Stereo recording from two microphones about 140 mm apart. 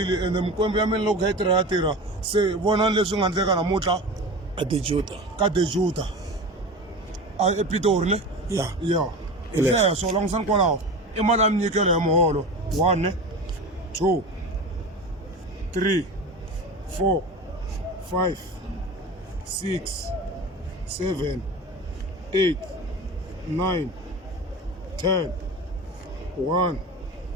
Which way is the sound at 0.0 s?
35° right (ahead or behind).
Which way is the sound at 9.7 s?
50° right (ahead or behind).